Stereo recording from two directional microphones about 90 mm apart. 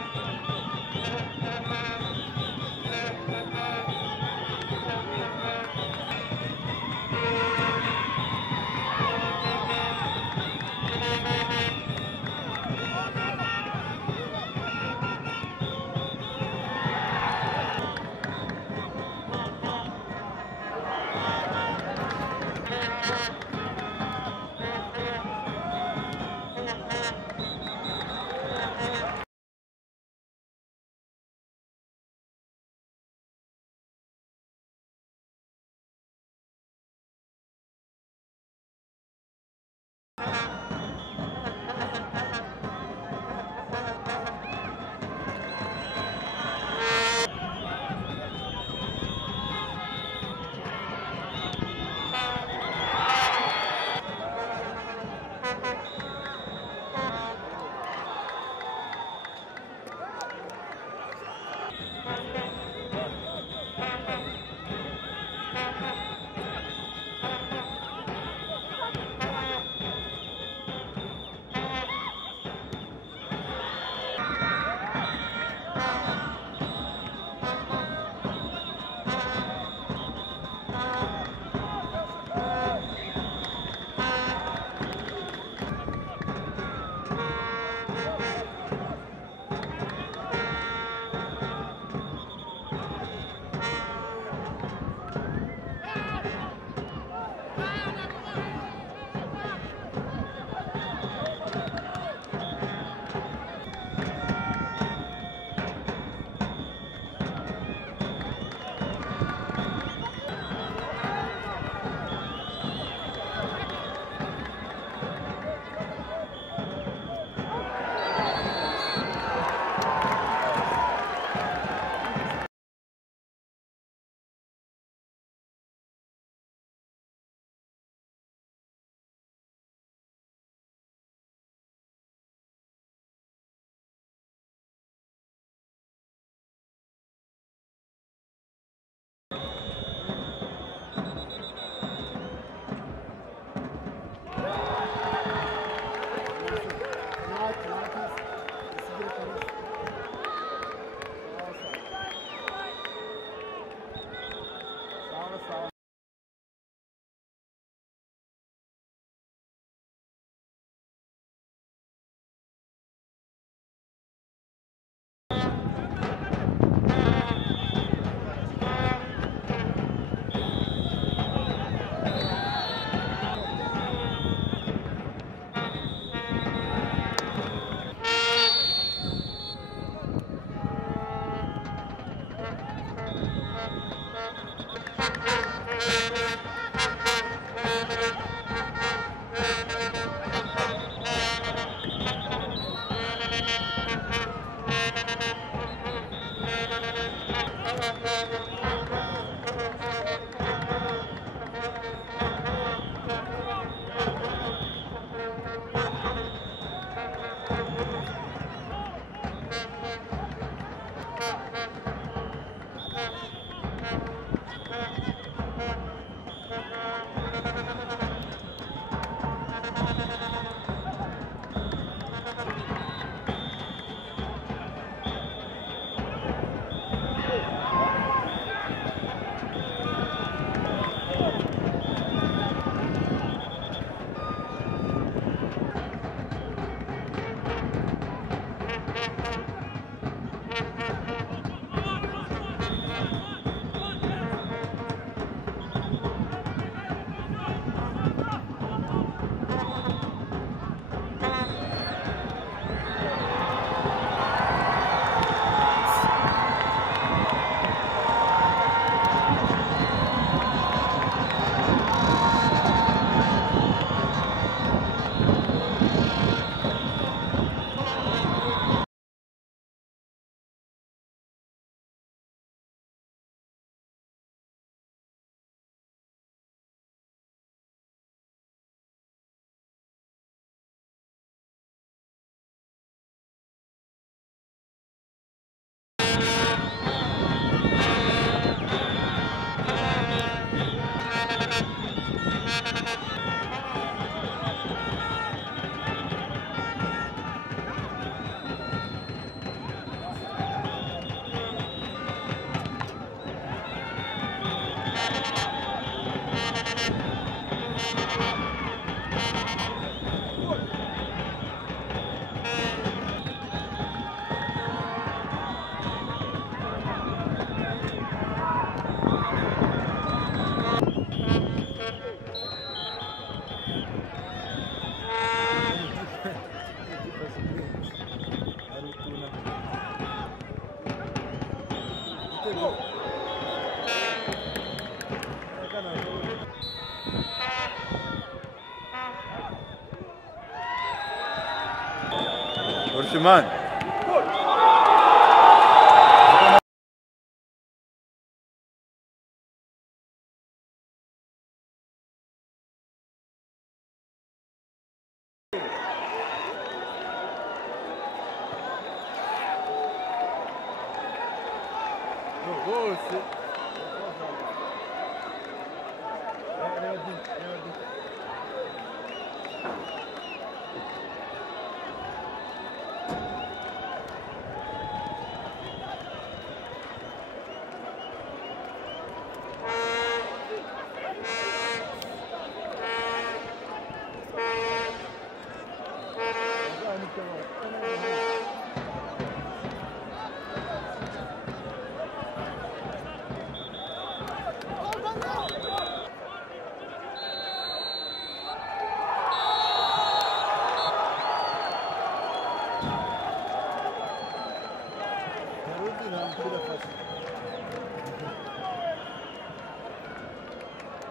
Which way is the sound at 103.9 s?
25° right (ahead or behind).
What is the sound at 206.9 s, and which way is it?
Music, 30° right (ahead or behind).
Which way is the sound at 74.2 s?
25° right (ahead or behind).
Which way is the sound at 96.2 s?
30° right (ahead or behind).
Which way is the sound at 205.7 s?
35° right (ahead or behind).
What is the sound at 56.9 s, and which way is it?
Basketball bounce, 30° right (ahead or behind).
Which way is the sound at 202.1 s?
30° right (ahead or behind).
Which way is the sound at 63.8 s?
25° left (ahead or behind).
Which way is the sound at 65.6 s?
20° left (ahead or behind).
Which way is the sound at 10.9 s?
20° left (ahead or behind).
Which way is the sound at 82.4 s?
30° right (ahead or behind).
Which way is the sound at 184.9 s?
10° right (ahead or behind).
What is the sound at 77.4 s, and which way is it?
Music, 35° right (ahead or behind).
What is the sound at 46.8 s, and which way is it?
Music, 15° right (ahead or behind).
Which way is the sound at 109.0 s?
15° right (ahead or behind).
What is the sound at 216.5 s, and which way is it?
Music, 30° right (ahead or behind).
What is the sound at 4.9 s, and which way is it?
Music, 20° left (ahead or behind).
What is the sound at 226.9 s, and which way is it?
Basketball bounce, 20° left (ahead or behind).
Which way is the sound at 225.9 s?
20° left (ahead or behind).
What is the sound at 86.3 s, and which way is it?
Vehicle, 30° right (ahead or behind).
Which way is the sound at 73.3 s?
15° left (ahead or behind).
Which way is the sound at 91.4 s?
30° right (ahead or behind).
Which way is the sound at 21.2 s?
30° right (ahead or behind).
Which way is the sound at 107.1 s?
30° right (ahead or behind).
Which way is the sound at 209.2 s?
15° right (ahead or behind).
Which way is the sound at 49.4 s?
15° left (ahead or behind).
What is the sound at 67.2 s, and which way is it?
Music, 20° left (ahead or behind).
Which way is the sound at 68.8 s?
15° left (ahead or behind).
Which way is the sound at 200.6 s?
30° right (ahead or behind).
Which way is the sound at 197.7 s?
5° right (ahead or behind).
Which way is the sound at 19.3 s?
30° right (ahead or behind).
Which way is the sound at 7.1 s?
30° left (ahead or behind).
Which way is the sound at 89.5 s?
30° right (ahead or behind).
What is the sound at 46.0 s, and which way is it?
Music, 35° right (ahead or behind).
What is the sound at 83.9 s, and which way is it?
Vehicle, 35° right (ahead or behind).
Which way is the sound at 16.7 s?
20° left (ahead or behind).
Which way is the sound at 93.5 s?
30° right (ahead or behind).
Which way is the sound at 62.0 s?
25° left (ahead or behind).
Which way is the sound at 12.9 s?
15° left (ahead or behind).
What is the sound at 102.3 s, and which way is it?
Music, 30° right (ahead or behind).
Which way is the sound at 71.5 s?
15° left (ahead or behind).